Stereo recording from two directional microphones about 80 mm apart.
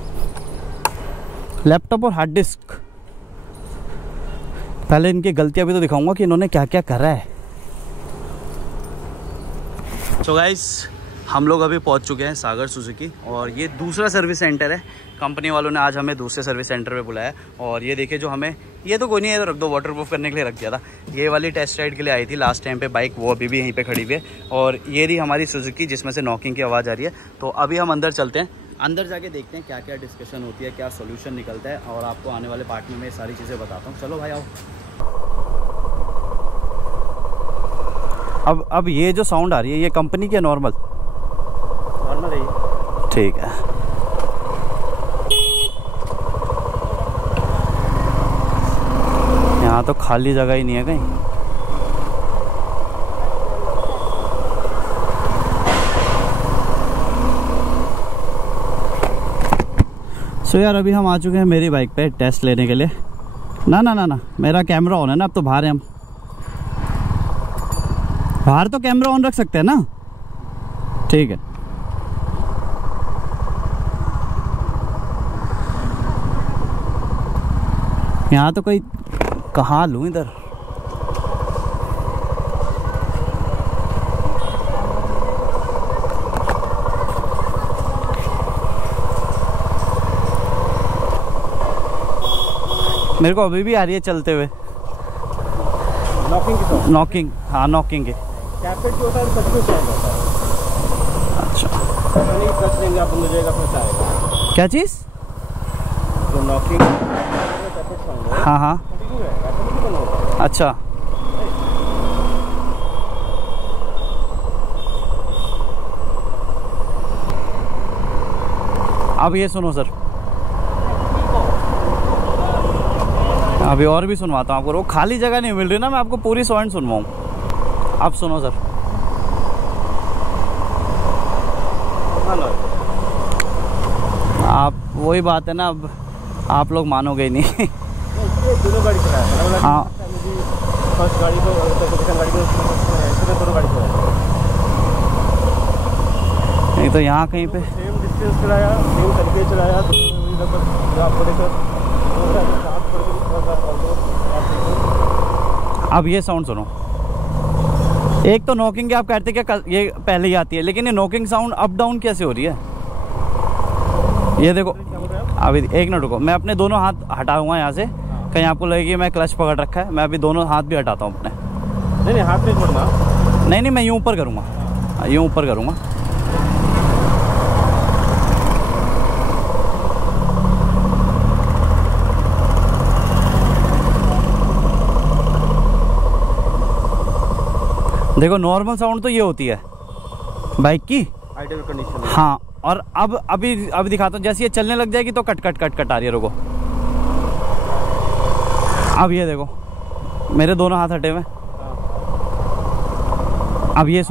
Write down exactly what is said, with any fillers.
Laptop और hard disk. पहले इनकी गलतियां भी तो दिखाऊंगा कि इन्होंने क्या क्या करा है। सो गाइस, हम लोग अभी पहुंच चुके हैं सागर सुजुकी और ये दूसरा सर्विस सेंटर है। कंपनी वालों ने आज हमें दूसरे सर्विस सेंटर पे बुलाया और ये देखिए जो हमें, ये तो कोई नहीं है, रख दो, वाटर प्रूफ करने के लिए रख दिया था। ये वाली टेस्ट राइड के लिए आई थी लास्ट टाइम पे बाइक, वो अभी भी यहीं पे खड़ी हुई है। और ये रही हमारी सुजुकी जिसमें से नॉकिंग की आवाज़ आ रही है। तो अभी हम अंदर चलते हैं, अंदर जाके देखते हैं क्या क्या डिस्कशन होती है, क्या सोल्यूशन निकलता है और आपको आने वाले पार्ट में मैं सारी चीज़ें बताता हूँ। चलो भाई आओ। अब अब ये जो साउंड आ रही है ये कंपनी की है, नॉर्मल नॉर्मल है, ठीक है। यहाँ तो खाली जगह ही नहीं है कहीं। सो so यार अभी हम आ चुके हैं मेरी बाइक पे टेस्ट लेने के लिए। ना ना ना ना मेरा कैमरा ऑन है ना, अब तो बाहर है, हम बाहर तो कैमरा ऑन रख सकते हैं ना, ठीक है। यहाँ तो कोई, कहाँ लूँ इधर, मेरे को अभी भी आ रही है चलते हुए नॉकिंग की तो नॉकिंग, हाँ नॉकिंग के कैपेट जो होता है सब कुछ चेंज होता है। अच्छा नहीं टच लेंगे आप मुझे का कुछ आएगा क्या चीज़, जो नॉकिंग कैपेट साउंड है, हाँ हाँ अच्छा। अब ये सुनो सर, अभी और भी सुनवाता हूँ आपको, वो खाली जगह नहीं मिल रही ना, मैं आपको पूरी साउंड सुनवाऊँ। अब सुनो सर, आप वही बात है ना, अब आप लोग मानोगे ही नहीं। दोनों गाड़ी चलाया, हाँ फर्स्ट गाड़ी को गाड़ी दोनों गाड़ी चलाया, नहीं तो यहाँ कहीं पे सेम डिस्टेंस चलाया, सेम तरीके चलाया, तो आपको देखो। अब ये साउंड सुनो, एक तो नॉकिंग के आप कहते क्या ये पहले ही आती है, लेकिन ये नॉकिंग साउंड अप डाउन कैसे हो रही है, ये देखो। अभी एक मिनट रुको, मैं अपने दोनों हाथ हटाऊंगा यहाँ से, कहीं आपको लगेगी मैं क्लच पकड़ रखा है। मैं अभी दोनों हाथ भी हटाता हूँ अपने। नहीं नहीं हाथ नहीं छोड़ना, नहीं नहीं मैं यूँ ऊपर करूँगा, यूँ ऊपर करूँगा। देखो नॉर्मल साउंड तो ये होती है बाइक की आइडियल कंडीशन, हाँ। और अब अभी अभी दिखाता हूँ, जैसे ये चलने लग जाएगी तो कट कट कट कट आ रही है, रुको। अब ये देखो मेरे दोनों हाथ हटे हुए, अब ये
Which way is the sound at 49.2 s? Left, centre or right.
Centre.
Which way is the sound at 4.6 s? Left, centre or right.
Right.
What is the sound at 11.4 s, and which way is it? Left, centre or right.
Speech, right.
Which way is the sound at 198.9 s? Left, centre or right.
Right.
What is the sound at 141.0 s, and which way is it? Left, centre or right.
Speech, left.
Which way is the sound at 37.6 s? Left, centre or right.
Centre.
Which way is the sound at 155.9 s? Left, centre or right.
Right.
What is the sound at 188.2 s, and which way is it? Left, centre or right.
A man's voice, right.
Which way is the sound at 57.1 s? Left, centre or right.
Centre.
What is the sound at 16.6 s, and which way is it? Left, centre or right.
Speech, right.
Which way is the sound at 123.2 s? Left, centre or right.
Right.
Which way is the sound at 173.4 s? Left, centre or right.
Right.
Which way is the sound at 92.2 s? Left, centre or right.
Right.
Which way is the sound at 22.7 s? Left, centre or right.
Centre.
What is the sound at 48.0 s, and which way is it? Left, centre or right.
Vehicle, centre.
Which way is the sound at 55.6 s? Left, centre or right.
Centre.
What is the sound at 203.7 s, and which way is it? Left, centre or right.
A man's voice, right.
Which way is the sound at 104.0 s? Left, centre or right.
Centre.